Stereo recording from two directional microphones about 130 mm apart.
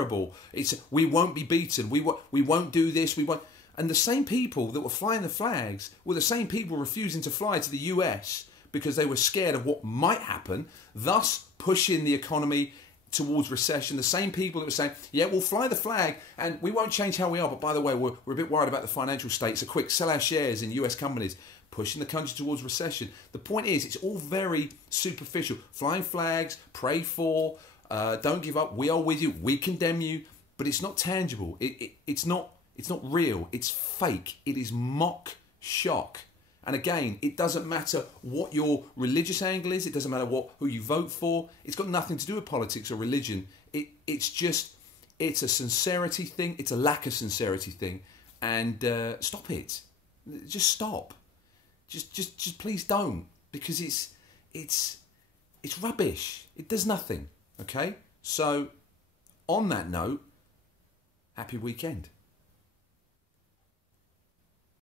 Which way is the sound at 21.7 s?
30° left (ahead or behind).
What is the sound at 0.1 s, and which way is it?
Speech, 30° left (ahead or behind).